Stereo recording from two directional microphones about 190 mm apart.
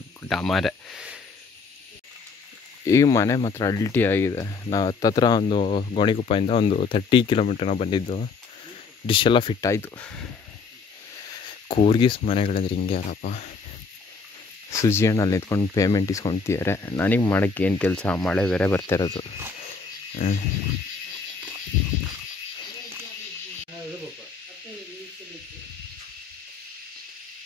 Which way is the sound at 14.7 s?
15° left (ahead or behind).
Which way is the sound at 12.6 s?
50° left (ahead or behind).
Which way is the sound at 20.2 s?
30° left (ahead or behind).